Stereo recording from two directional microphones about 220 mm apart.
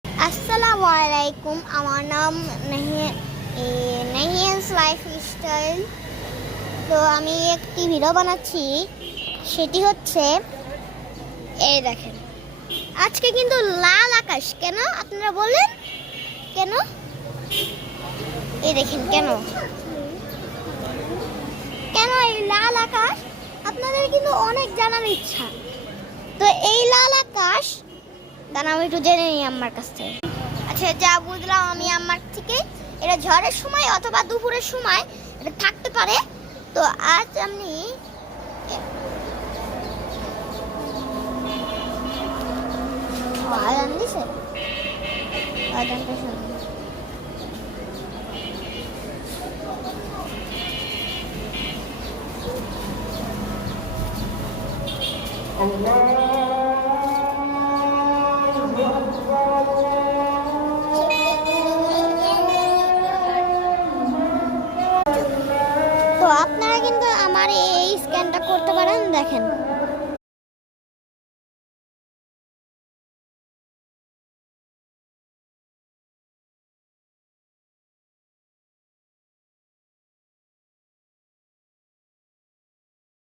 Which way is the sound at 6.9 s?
15° right (ahead or behind).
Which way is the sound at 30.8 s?
5° right (ahead or behind).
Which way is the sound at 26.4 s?
Centre (ahead or behind).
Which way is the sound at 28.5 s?
Centre (ahead or behind).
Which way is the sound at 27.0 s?
20° left (ahead or behind).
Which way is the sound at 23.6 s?
10° right (ahead or behind).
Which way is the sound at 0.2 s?
5° left (ahead or behind).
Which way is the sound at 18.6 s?
5° right (ahead or behind).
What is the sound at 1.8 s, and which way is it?
A child's voice, 15° right (ahead or behind).